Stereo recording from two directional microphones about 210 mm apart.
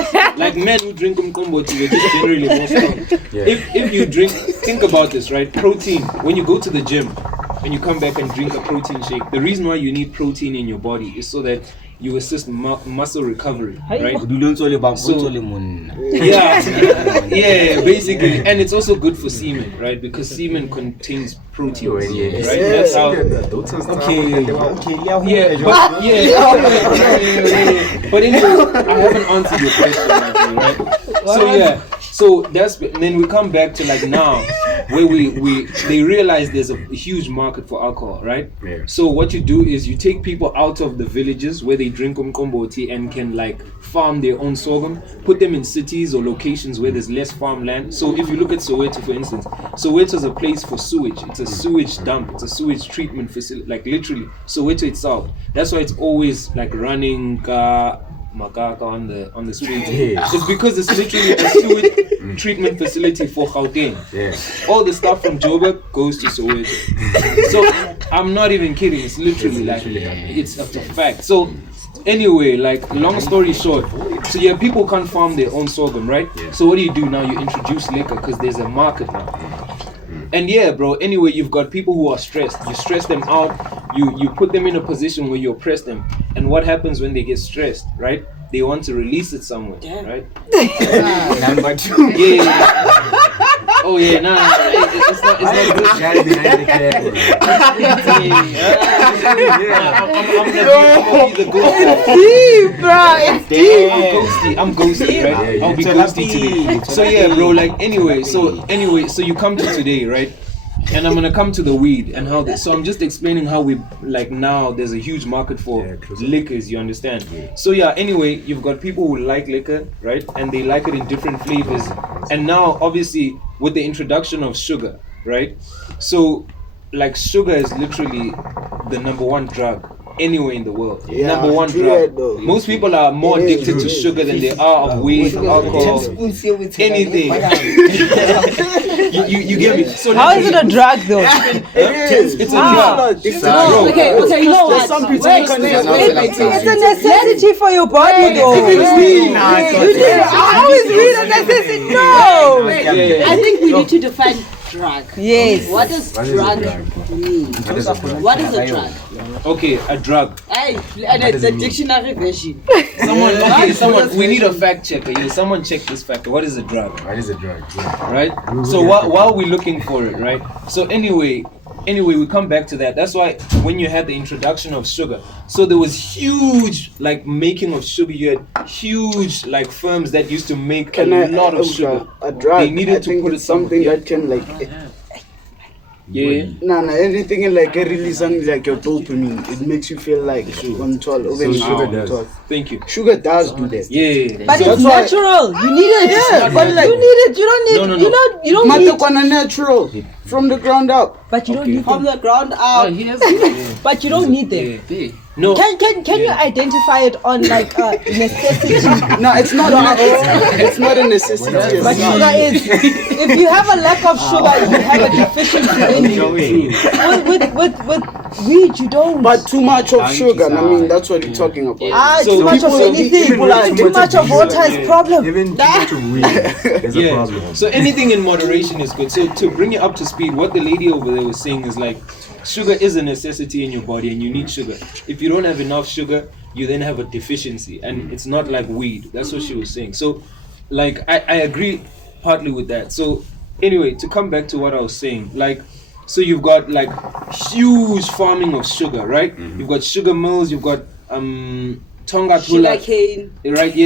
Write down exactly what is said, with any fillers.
Like men who drink umqombothi, we're just generally more strong. Yeah. If if you drink, think about this, right? Protein. When you go to the gym and you come back and drink a protein shake, the reason why you need protein in your body is so that you assist mu- muscle recovery, right? So, yeah, yeah, basically, and it's also good for semen, right? Because semen contains protein, right? That's how. Okay, okay, yeah, but yeah, yeah, yeah, yeah. But anyway, I haven't answered your question, actually, right? So yeah, so that's and then we come back to like now, where we we they realize there's a huge market for alcohol, right? Yeah. So what you do is you take people out of the villages where they drink umqombothi and can like farm their own sorghum, put them in cities or locations where there's less farmland. So if you look at Soweto, for instance, Soweto is a place for sewage. It's a sewage dump. It's a sewage treatment facility, like literally Soweto itself. That's why it's always like running uh, makaka on the on the streets. Yeah. It's because it's literally a sewage treatment facility for Gauteng. Yeah. All the stuff from Joburg goes to Soweto. So I'm not even kidding. It's literally it's like literally, it's, it's a fact. So anyway, like long story short, so yeah, people can't farm their own sorghum, right? Yeah. So what do you do now? You introduce liquor because there's a market now. And yeah, bro, anyway, you've got people who are stressed. You stress them out. You you put them in a position where you oppress them. And what happens when they get stressed, right? They want to release it somewhere, yeah. right? Number two. Yeah. yeah. Oh yeah, no, nah, nah, it, it's not. It's not good. Gotta be behind the camera. I'm, I'm gonna be the ghost. It's deep, bro. It's deep. I'm ghosty. I'm ghosty, right? Yeah, I'll be ghosty today. So yeah, bro. Like anyway, so anyway, so you come to today, right? And I'm gonna come to the weed and how this. So I'm just explaining how we like now. There's a huge market for yeah, liquors. You understand? Yeah. So yeah. Anyway, you've got people who like liquor, right? And they like it in different flavors. And now, obviously, with the introduction of sugar, right? So, like, sugar is literally the number one drug anywhere in the world. Yeah, number one drug. Though. Most people are more yeah, addicted to sugar than they are of weed, alcohol, anything. you, you, you get me? So how is it a drug though? It is. It's a drug. It's a drug. Okay, okay, you know what? It's a necessity for your body though. How is weed a necessity? No. I think we need to define drug. Yes. What does what drug mean? What is a drug? What is a drug? Okay, a drug. Hey, and it's a dictionary version. Someone, okay, someone. We need a fact checker. You know, someone check this fact. What is a drug? What is a drug? Yeah. Right. So while while we're looking for it, right? So anyway. Anyway, we come back to that. That's why when you had the introduction of sugar, so there was huge like making of sugar. You had huge like firms that used to make can a I, lot of sugar. A drug. They needed I to think put it's it something that can like. Yeah. No, no, anything in like a release something like your dopamine. It makes you feel like control over so sugar does. Thank you. Sugar does do that. Yeah. But so it's natural. You need it. Yeah. But like, you need it. You don't need. No, no, no. You don't. You don't need. natural from the ground up. But you don't okay. need from them. the ground up. No, he yeah. But you don't need them. Yeah. No. Can can can yeah. you identify it on like a necessity? No, it's not. No, it's, it's not a necessity. But sugar is. If you have a lack of sugar, you have a deficiency in you. With with with, with weed, you don't. But too much of sugar. I mean, that's what you're talking about. Ah, so too much of anything. Too, too much of water is problem. Even too much of weed is a problem. So anything in moderation is good. So to bring it up to speed, what the lady over there was saying is like. Sugar is a necessity in your body and you need sugar. If you don't have enough sugar, you then have a deficiency and it's not like weed. That's what she was saying. So like I, I agree partly with that. So anyway, to come back to what I was saying, like so you've got like huge farming of sugar, right? Mm-hmm. You've got sugar mills, you've got um Tonga Tula, sugar cane. Right, yeah.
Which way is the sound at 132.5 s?
35° right (ahead or behind).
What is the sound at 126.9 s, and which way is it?
A man's voice, 40° right (ahead or behind).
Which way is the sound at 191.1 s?
5° left (ahead or behind).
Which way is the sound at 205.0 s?
40° right (ahead or behind).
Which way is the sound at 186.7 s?
Centre (ahead or behind).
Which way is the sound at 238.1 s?
40° right (ahead or behind).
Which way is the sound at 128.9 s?
35° right (ahead or behind).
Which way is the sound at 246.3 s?
40° right (ahead or behind).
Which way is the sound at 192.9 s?
5° right (ahead or behind).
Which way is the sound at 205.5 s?
20° right (ahead or behind).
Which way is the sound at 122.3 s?
40° right (ahead or behind).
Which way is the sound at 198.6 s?
10° right (ahead or behind).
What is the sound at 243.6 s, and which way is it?
Speech, 40° right (ahead or behind).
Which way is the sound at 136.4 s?
20° left (ahead or behind).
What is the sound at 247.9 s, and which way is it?
Speech, 40° right (ahead or behind).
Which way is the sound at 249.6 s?
40° right (ahead or behind).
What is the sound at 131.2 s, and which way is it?
Speech, 10° right (ahead or behind).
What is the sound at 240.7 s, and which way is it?
Speech, 45° right (ahead or behind).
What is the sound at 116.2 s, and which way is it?
A man's voice, 40° right (ahead or behind).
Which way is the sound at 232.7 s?
35° right (ahead or behind).